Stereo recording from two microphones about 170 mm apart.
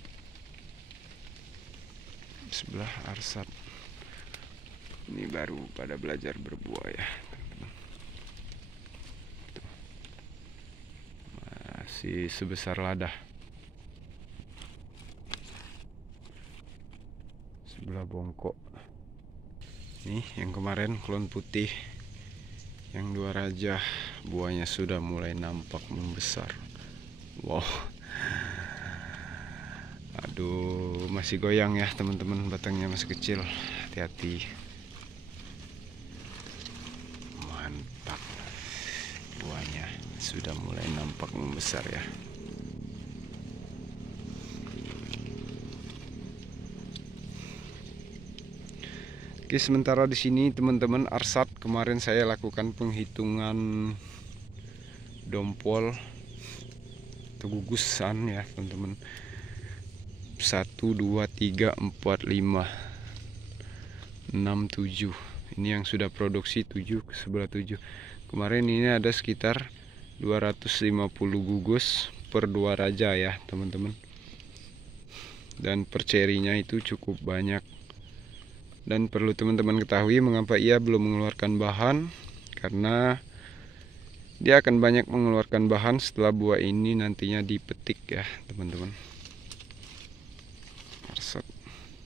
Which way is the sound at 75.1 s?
Centre (ahead or behind).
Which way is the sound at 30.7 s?
25° right (ahead or behind).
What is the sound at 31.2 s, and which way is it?
Speech, 10° right (ahead or behind).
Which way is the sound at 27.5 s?
5° left (ahead or behind).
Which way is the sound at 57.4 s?
5° left (ahead or behind).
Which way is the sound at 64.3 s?
Centre (ahead or behind).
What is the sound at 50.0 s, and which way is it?
Speech, 5° left (ahead or behind).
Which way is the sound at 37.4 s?
15° right (ahead or behind).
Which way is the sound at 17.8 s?
5° right (ahead or behind).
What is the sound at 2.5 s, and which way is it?
Speech, 5° right (ahead or behind).